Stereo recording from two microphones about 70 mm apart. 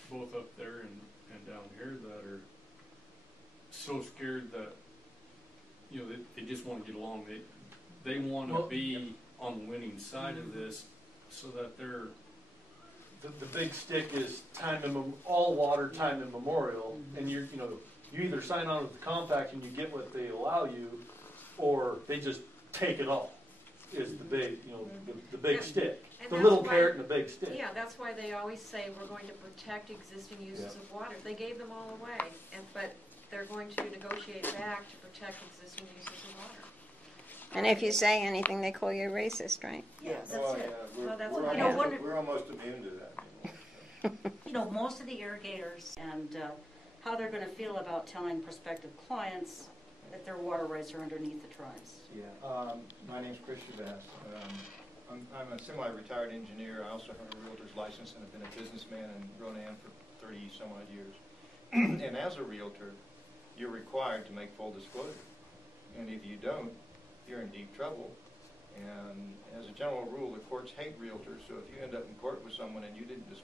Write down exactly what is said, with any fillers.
both up there and, and down here, that are so scared that, you know, they, they just want to get along. They they want to well, be yep. on the winning side mm-hmm. of this, so that they're the, the big stick is time and all water time immemorial, mm-hmm. and you're you know you either sign on with the compact and you get what they allow you, or they just take it all. Is the big you know the, the big and, stick, and the little why, carrot and the big stick. Yeah, that's why they always say we're going to protect existing uses yeah. of water. They gave them all away, and but they're going to negotiate back to protect existing uses of water. And if you say anything, they call you a racist, right? Yeah, that's oh, it. Yeah. We're, well, that's we're, almost, you know, we're almost immune to that. You know, most of the irrigators and uh, how they're going to feel about telling prospective clients that their water rights are underneath the tribes. Yeah. Um, my name's Chris Chavez. Um, I'm, I'm a semi-retired engineer. I also have a realtor's license and have been a businessman in Ronan for thirty some odd years. And as a realtor, you're required to make full disclosure. And if you don't, you're in deep trouble. And as a general rule, the courts hate realtors. So if you end up in court with someone and you didn't disclose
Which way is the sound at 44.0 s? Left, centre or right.
Centre.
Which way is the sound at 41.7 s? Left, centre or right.
Centre.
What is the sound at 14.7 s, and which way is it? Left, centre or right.
Speech, centre.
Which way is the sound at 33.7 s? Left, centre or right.
Left.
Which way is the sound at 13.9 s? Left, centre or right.
Right.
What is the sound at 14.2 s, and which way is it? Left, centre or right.
Speech, right.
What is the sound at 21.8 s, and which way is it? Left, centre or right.
Speech, right.